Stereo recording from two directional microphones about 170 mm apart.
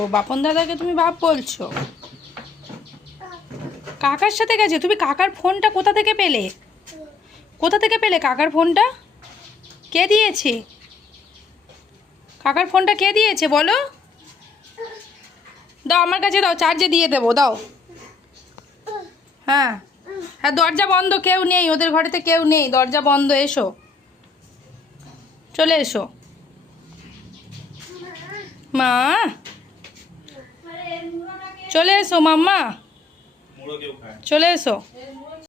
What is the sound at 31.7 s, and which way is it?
A woman's voice, 5° right (ahead or behind).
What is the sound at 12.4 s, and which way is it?
Speech, centre (ahead or behind).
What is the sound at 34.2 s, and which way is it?
A woman's voice, 5° right (ahead or behind).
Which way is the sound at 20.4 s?
Centre (ahead or behind).